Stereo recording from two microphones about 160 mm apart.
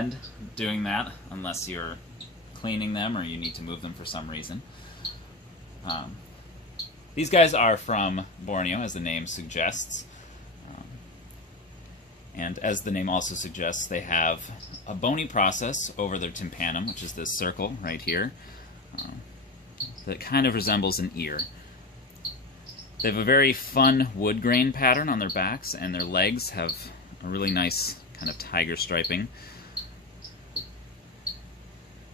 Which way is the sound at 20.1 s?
75° left (ahead or behind).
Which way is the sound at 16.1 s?
50° left (ahead or behind).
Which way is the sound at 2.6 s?
30° left (ahead or behind).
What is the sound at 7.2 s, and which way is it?
Speech, 45° left (ahead or behind).